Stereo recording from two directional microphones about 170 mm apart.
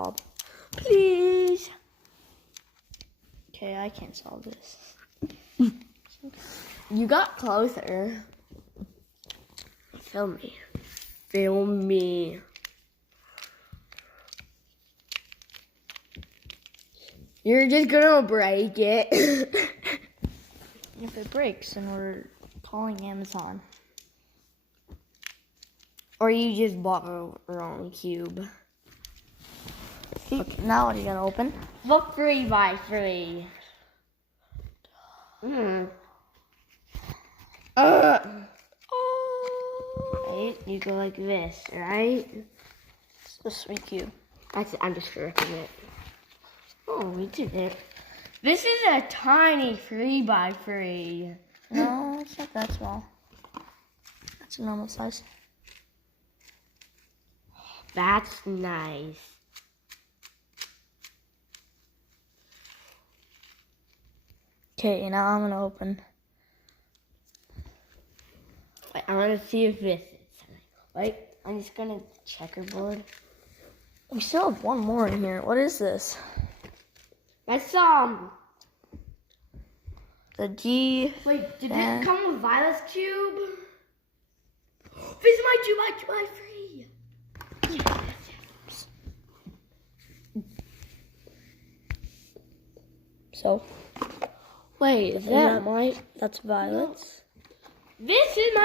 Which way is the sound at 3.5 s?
50° right (ahead or behind).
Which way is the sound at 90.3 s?
15° right (ahead or behind).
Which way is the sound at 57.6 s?
45° right (ahead or behind).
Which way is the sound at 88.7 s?
20° right (ahead or behind).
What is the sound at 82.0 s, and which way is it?
A woman's voice, 55° right (ahead or behind).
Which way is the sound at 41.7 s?
15° right (ahead or behind).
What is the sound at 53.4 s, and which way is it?
Dog, 25° right (ahead or behind).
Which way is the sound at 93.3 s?
30° right (ahead or behind).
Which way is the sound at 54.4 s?
20° right (ahead or behind).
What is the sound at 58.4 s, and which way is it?
Speech, 35° right (ahead or behind).